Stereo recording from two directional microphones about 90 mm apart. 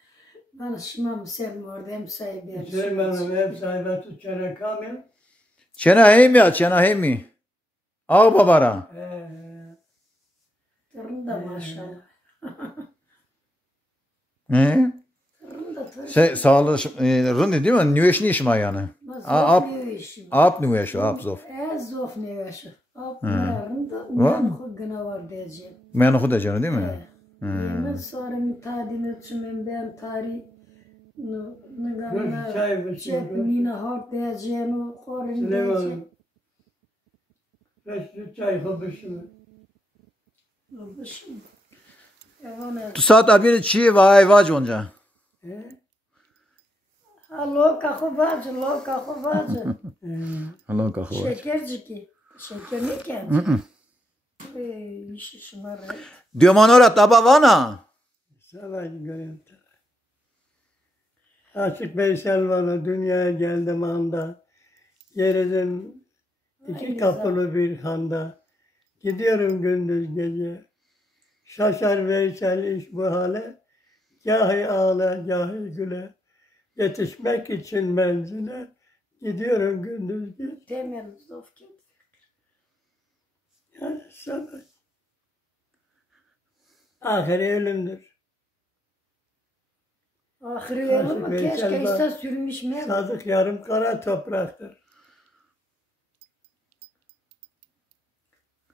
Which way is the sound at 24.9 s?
35° left (ahead or behind).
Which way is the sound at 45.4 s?
25° left (ahead or behind).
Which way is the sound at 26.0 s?
20° left (ahead or behind).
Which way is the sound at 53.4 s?
5° right (ahead or behind).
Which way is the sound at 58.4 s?
30° left (ahead or behind).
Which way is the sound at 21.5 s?
35° left (ahead or behind).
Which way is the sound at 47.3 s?
15° left (ahead or behind).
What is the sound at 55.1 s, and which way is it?
Speech, 20° left (ahead or behind).